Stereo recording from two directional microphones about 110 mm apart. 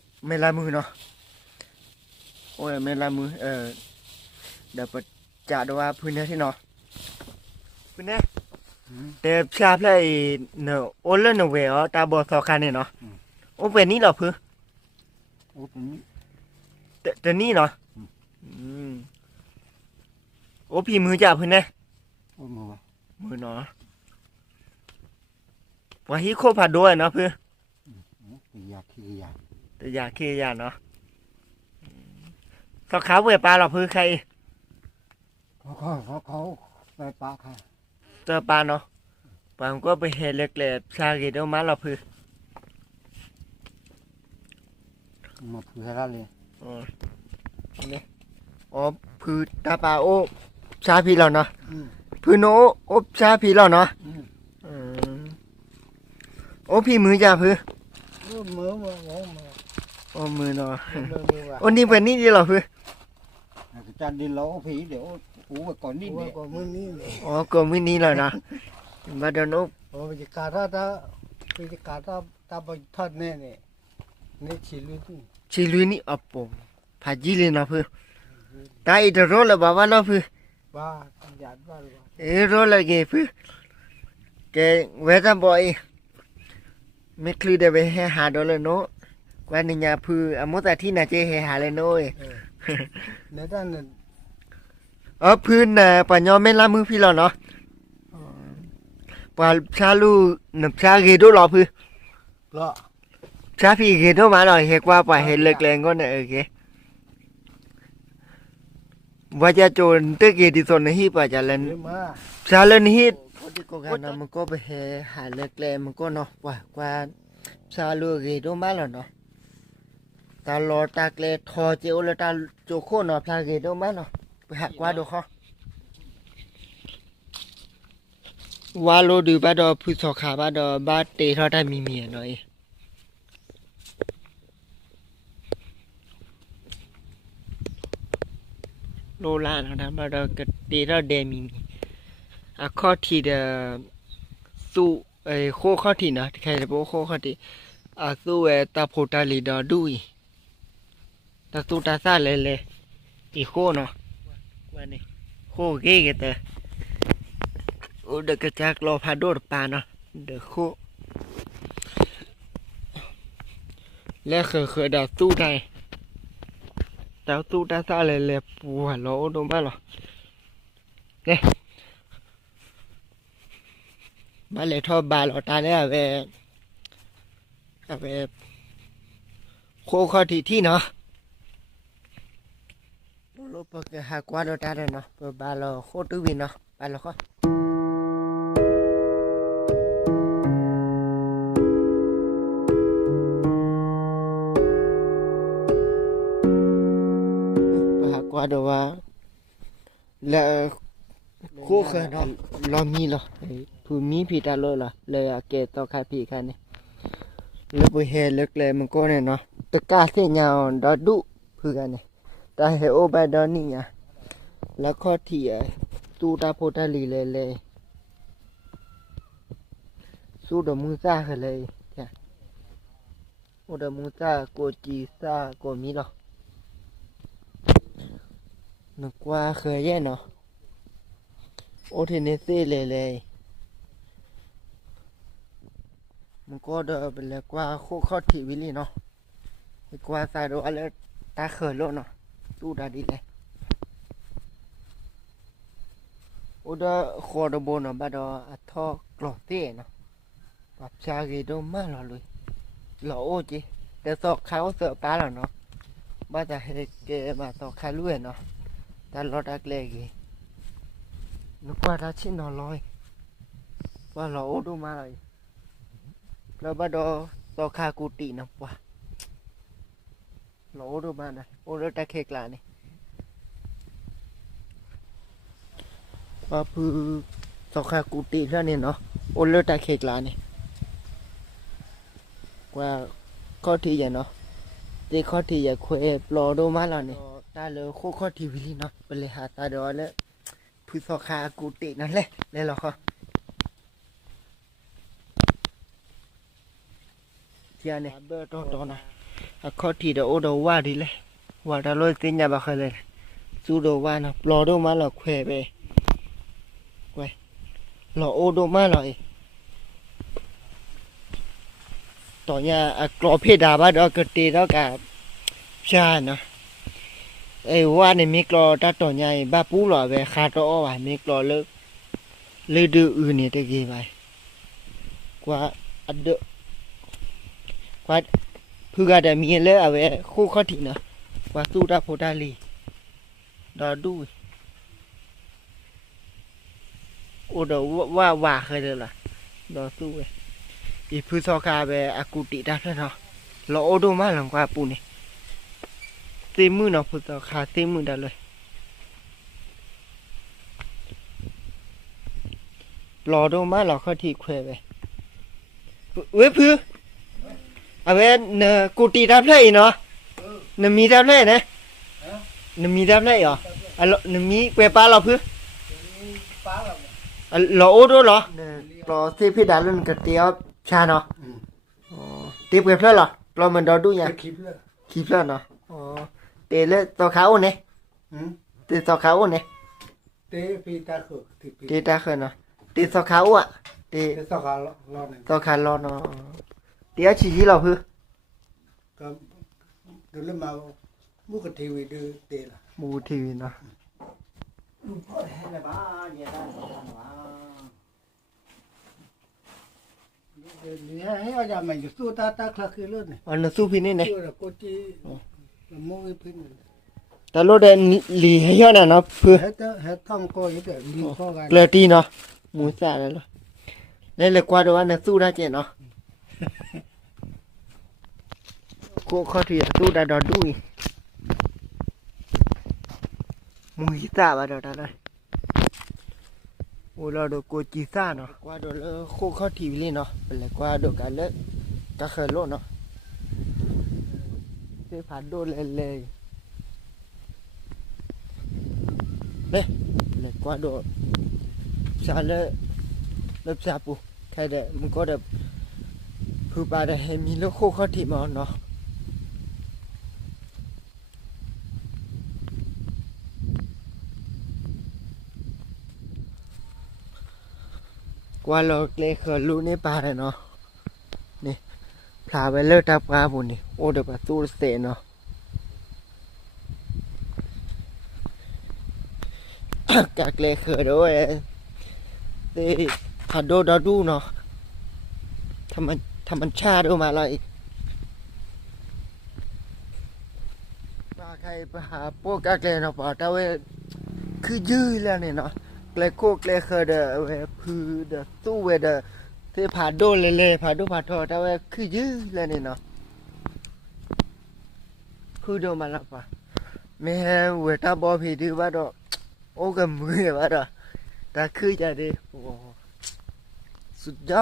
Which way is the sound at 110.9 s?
40° left (ahead or behind).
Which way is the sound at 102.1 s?
25° left (ahead or behind).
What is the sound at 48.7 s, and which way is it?
Speech, 25° left (ahead or behind).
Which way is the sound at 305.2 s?
30° left (ahead or behind).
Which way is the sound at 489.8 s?
50° left (ahead or behind).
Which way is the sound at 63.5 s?
30° right (ahead or behind).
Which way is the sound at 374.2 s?
20° left (ahead or behind).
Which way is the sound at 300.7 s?
30° left (ahead or behind).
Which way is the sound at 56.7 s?
25° left (ahead or behind).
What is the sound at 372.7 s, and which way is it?
Speech, 30° left (ahead or behind).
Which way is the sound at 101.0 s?
40° left (ahead or behind).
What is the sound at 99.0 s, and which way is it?
Speech, 30° left (ahead or behind).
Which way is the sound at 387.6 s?
20° left (ahead or behind).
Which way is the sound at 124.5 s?
15° left (ahead or behind).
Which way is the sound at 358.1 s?
45° left (ahead or behind).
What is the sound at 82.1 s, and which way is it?
A man's voice, 35° left (ahead or behind).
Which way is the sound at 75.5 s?
40° left (ahead or behind).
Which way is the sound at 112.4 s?
20° left (ahead or behind).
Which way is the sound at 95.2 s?
25° left (ahead or behind).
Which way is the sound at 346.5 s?
35° left (ahead or behind).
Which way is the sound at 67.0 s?
50° left (ahead or behind).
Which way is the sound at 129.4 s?
35° left (ahead or behind).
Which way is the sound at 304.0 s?
50° left (ahead or behind).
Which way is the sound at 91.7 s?
30° left (ahead or behind).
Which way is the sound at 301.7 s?
25° left (ahead or behind).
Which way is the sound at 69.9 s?
20° left (ahead or behind).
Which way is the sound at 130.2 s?
25° left (ahead or behind).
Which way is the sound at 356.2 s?
40° left (ahead or behind).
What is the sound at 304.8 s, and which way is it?
Speech, 50° left (ahead or behind).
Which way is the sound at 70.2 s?
30° left (ahead or behind).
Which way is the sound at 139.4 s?
20° left (ahead or behind).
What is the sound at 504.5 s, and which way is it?
Speech, 40° left (ahead or behind).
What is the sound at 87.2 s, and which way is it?
Speech, 30° left (ahead or behind).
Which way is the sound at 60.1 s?
20° left (ahead or behind).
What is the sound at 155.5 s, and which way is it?
Speech, 10° left (ahead or behind).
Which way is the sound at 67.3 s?
40° left (ahead or behind).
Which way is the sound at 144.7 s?
25° left (ahead or behind).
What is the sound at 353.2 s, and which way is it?
A man's voice, 35° left (ahead or behind).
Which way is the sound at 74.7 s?
10° left (ahead or behind).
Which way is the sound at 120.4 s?
35° left (ahead or behind).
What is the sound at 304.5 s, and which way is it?
Speech, 75° left (ahead or behind).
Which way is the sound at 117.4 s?
55° left (ahead or behind).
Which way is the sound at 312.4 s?
45° left (ahead or behind).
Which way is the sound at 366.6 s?
5° left (ahead or behind).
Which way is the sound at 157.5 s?
15° left (ahead or behind).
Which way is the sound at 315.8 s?
55° left (ahead or behind).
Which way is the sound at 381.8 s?
35° left (ahead or behind).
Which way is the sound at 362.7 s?
45° left (ahead or behind).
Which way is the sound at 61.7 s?
30° left (ahead or behind).